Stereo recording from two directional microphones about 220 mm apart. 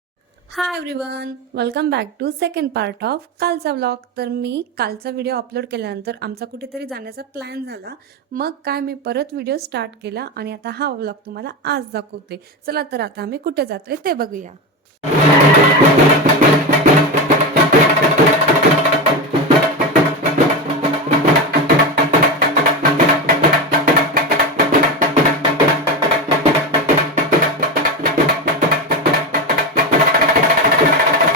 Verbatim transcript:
Hi everyone, welcome back to second part of कालचा vlog. तर मी कालचा व्हिडिओ अपलोड केल्यानंतर आमचा कुठेतरी जाण्याचा प्लॅन झाला. मग काय मी परत व्हिडिओ स्टार्ट केला आणि आता हा व्लॉग तुम्हाला आज दाखवते. चला तर आता आम्ही कुठे जातोय ते बघूया.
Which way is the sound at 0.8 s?
50° right (ahead or behind).